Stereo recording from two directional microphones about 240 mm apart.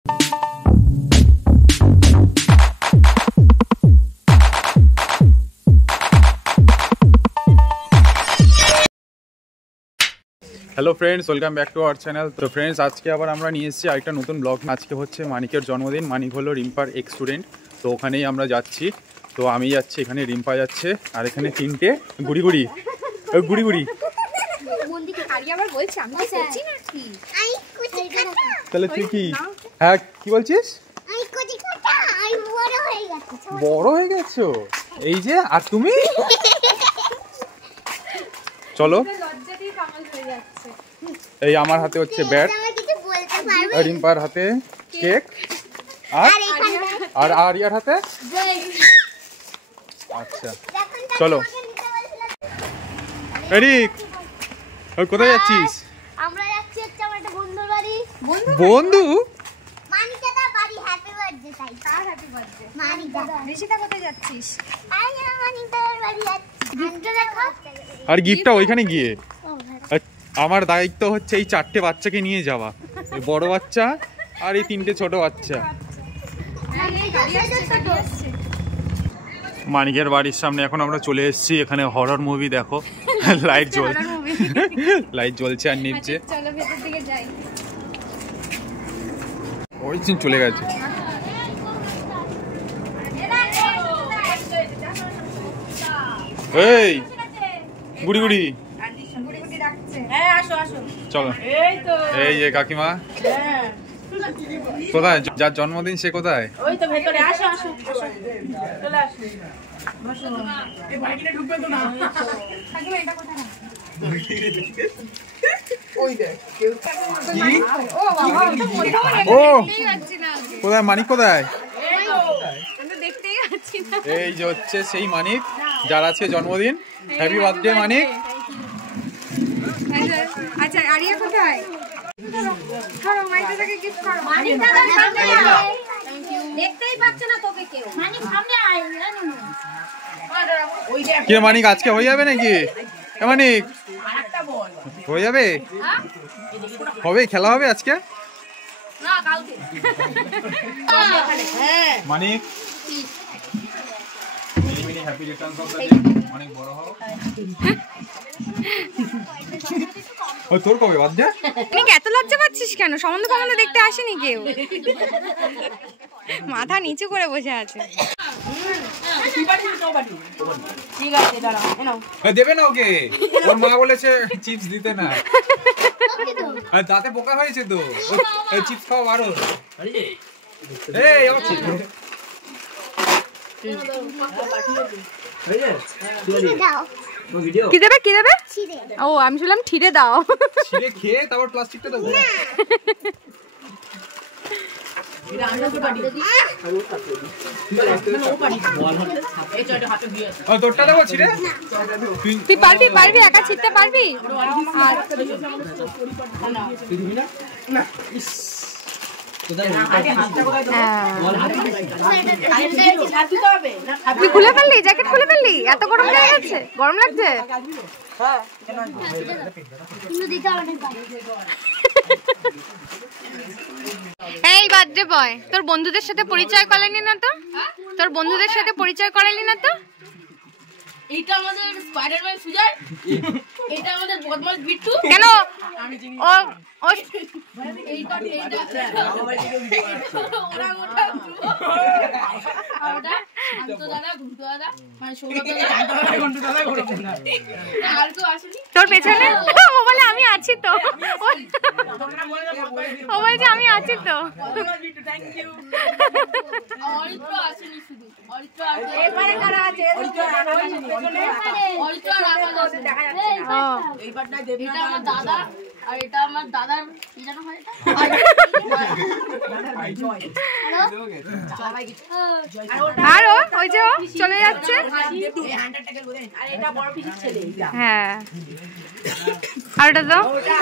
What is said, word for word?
Hello friends welcome back to our channel. तो friends आज के आबार आमरा निये एसेछि आरेकटा नतुन ब्लग। आज के होच्छे मानिकेर जन्मदिन। मानिक हलो रिम्पार एक स्टूडेंट, तो ओखानेई आमरा जाচ্ছি। तो आमी जाচ্ছি, एखाने रिम्पा जाচ্ছে, আর এখানে তিনটে গুড়ি গুড়ি গুড়ি গুড়ি মন দিকে কারি আবার বলছে আমি কি করছি না কি আই কুচি কাটা। তাহলে তুই কি হ্যাঁ কি বলছিস? আই কুচি কাটা আই বড় হয়ে গেছে। বড় হয়ে গেছো এই যে। আর তুমি চলো লজ্জাতেই পাগল হয়ে যাচ্ছে। এই আমার হাতে হচ্ছে ব্যাট, আর রিম্পার হাতে কেক, আর আর আরিয়ার হাতে আচ্ছা চলো রেডি। কোথায় যাচ্ছিস? আমরা যাচ্ছি হচ্ছে আমার একটা বন্ধুর বাড়ি। বন্ধু মানিকাদার বাড়ি। হ্যাপি বার্থডে তাই। তার হ্যাপি বার্থডে। মানিকাদা ঋষিতা কোথায় যাচ্ছিস? আই মানিকাদার বাড়ি যাচ্ছি। গিফটটা দেখো। আর গিফটটা ওইখানে গিয়ে আমার দায়িত্ব হচ্ছে এই চারটে বাচ্চাকে নিয়ে যাওয়া, এই বড় বাচ্চা আর এই তিনটে ছোট বাচ্চা। মানিকের বাড়ির সামনে এখন আমরা চলে এসেছি। এখানে হরর মুভি দেখো, লাইট জ্বল লাইট জ্বলছে আর নিচে। চলো ভেতর দিকে যাই। ওই চিন চলে গেছে। এই গুড়ি গুড়ি চলো। এই যে কাকিমা কোথায়? যার জন্মদিন সে কোথায়? ওই তো ভেতরে। আসো আসো চলে আসো বসো। এই বাইকটা ঢুকবে তো না। কাকিমা এটা কোথায়? ওই দেখ কেউ কি? ও বাবা ও দেখতেই পাচ্ছি না। কোথায় মানিক? কোথায়? এই তো আমি দেখতেই পাচ্ছি না। এই যে হচ্ছে সেই মানিক যার আজকে জন্মদিন। হ্যাপি বার্থডে মানিক। আচ্ছা আরিয়া কোথায়? করো মাইটাকে গিফট করো। মানিক দাদা সামনে আয়। Thank you. দেখতেই পাচ্ছ না তোকে কেউ। মানিক সামনে আয়। ওই যে কি মানিক আজকে হয়ে যাবে নাকি? এ মানিক আরেকটা বল হয়ে যাবে? হবে খেলা হবে আজকে না কালকে। হ্যাঁ মানিক mini mini happy Returns of the day. অনেক বড় হও। ও তোর কবে বার্থডে? তুই এত লজ্জা পাচ্ছিস কেন? সম্বন্ধ সম্বন্ধ দেখতে আসেনি কেউ? মাথা নিচু করে বসে আছে। ঠিক আছে দাঁড়াও নাও। দেবে না ওকে? ওর মা বলেছে চিপস দিতে না। আর দাঁতে পোকা হয়েছে তো, এই চিপস খাও আরো। এই ও চিপস কি দেবে? কি দেবে? ও আমি শুনলাম ঠিরে দাও। ঠিরে খেয়ে তারপর প্লাস্টিকটা দাও। তোরটা দেবো ছিড়ে? তুই পারবি? পারবি একা ছিড়তে পারবি? তুই খুলে ফেললি? জ্যাকেট খুলে ফেললি? এত গরম লাগছে? গরম লাগছে? এই বার্থডে বয় তোর বন্ধুদের সাথে পরিচয় করালি না তো? তোর বন্ধুদের সাথে পরিচয় করালি না তো? এটা আমাদের স্পাইডারম্যান সুজয়, এটা আমাদের বদমাশ বিট্টু। কেন ও ও এইটা এইটা ওরা ওটা ওটা আন্ত দাদা ঘুমতো দাদা মানে সৌরভ দাদা ঘন্টু দাদা করছে না। আর কেউ আসেনি তোর পেছনে? ও বলে আমি আছি তো। ও বলে আমি আছি তো। বদমাশ বিট্টু থ্যাংক ইউ। অরিত্র আসেনি শুধু। অরিত্র আছে এবারে কারা আছে? অরিত্র আসেনি। অরিত্র রাখা দেখা যাচ্ছে না। এইবার না দেবী এটা আমার দাদা আর এটা আমার দাদার কি জানো হয় এটা? দাদার ভাই জয়। হ্যালো জয় কি? আর ও ওই যে ও চলে যাচ্ছে। এই হান্ড্রেড টাকা বলেন। আর এটা বড় পিসির ছেলে। হ্যাঁ আর এটা দাও।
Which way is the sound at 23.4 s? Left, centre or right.
Centre.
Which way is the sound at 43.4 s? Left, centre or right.
Left.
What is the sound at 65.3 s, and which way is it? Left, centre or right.
Child singing, centre.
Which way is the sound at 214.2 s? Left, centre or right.
Centre.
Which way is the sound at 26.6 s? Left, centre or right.
Centre.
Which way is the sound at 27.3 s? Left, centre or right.
Left.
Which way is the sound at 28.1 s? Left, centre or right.
Left.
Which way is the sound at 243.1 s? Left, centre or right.
Centre.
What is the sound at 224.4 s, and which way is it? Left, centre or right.
A woman's voice, centre.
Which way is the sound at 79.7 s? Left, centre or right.
Centre.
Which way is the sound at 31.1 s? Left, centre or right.
Centre.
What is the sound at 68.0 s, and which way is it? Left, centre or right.
A man's voice, centre.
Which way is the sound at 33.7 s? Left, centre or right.
Right.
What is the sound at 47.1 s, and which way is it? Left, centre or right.
Speech, centre.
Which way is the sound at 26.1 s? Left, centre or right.
Left.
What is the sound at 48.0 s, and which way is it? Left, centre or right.
Child singing, centre.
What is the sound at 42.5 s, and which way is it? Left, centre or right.
Children playing, left.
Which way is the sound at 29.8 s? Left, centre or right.
Centre.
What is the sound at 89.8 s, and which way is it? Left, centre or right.
Speech, centre.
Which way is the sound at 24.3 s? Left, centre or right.
Centre.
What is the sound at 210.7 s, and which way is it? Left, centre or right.
Speech, centre.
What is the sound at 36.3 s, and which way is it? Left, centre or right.
Baby laughter, left.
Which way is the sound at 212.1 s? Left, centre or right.
Left.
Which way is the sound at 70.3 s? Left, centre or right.
Centre.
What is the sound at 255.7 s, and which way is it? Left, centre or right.
A woman's voice, centre.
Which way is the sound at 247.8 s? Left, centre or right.
Centre.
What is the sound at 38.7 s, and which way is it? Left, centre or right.
Speech, centre.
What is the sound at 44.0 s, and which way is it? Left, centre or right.
Speech, centre.